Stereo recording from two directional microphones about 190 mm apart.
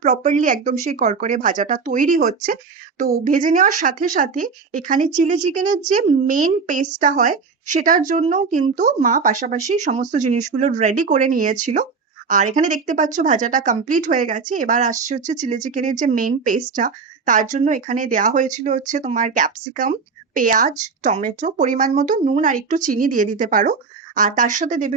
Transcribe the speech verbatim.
Properly একদম সেই করকরে ভাজাটা তৈরি হচ্ছে। তো ভেজে নেওয়ার সাথে সাথে এখানে চিলি চিকেনের যে মেন পেস্টটা হয় সেটার জন্য কিন্তু মা পাশাপাশি সমস্ত জিনিসগুলো রেডি করে নিয়েছিল। আর এখানে দেখতে পাচ্ছ ভাজাটা কমপ্লিট হয়ে গেছে। এবার আসছে হচ্ছে চিলি চিকেনের যে মেন পেস্টটা, তার জন্য এখানে দেওয়া হয়েছিল হচ্ছে তোমার ক্যাপসিকাম, পেঁয়াজ, টমেটো, পরিমাণ মতো নুন আর একটু চিনি দিয়ে দিতে পারো। আর তার সাথে দেবে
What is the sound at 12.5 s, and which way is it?
A woman's voice, 45° right (ahead or behind).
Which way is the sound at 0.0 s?
40° right (ahead or behind).